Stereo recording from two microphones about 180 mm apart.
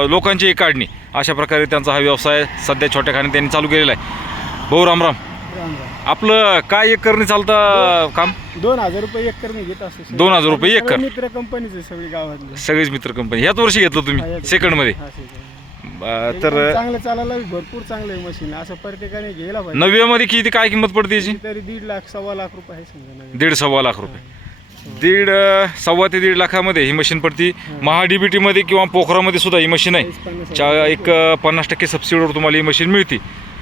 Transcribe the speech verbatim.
लोकांची काढणी, अशा प्रकारे त्यांचा हा व्यवसाय सध्या छोट्या खाणी त्यांनी चालू केलेला आहे. भाऊ राम राम. आपलं काय एकरने चालतं काम? दोन हजार रुपये एकरने घेत असतो. दोन हजार रुपये एकर. मित्र कंपनीचे सगळी गावातली सगळीच मित्र कंपनी. ह्याच वर्षी घेतलं तुम्ही सेकंड मध्ये? तर चांगलं चालायला भरपूर चांगलं आहे मशीन. असं प्रत्येकाने घ्यायला पाहिजे. नव्या मध्ये किती काय किंमत पडते याची? तरी दीड लाख सव्वा लाख रुपये आहे समजा. दीड सव्वा लाख रुपये. दीड सव्वा ते दीड लाखामध्ये ही मशीन पडती. महाडीबीटी मध्ये किंवा पोखरामध्ये सुद्धा ही मशीन आहे. एक पन्नास टक्के सबसिडीवर तुम्हाला ही मशीन मिळते.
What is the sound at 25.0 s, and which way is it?
Speech, 15° left (ahead or behind).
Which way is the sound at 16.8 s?
30° left (ahead or behind).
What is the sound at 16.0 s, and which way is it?
Speech, 10° left (ahead or behind).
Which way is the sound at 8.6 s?
30° left (ahead or behind).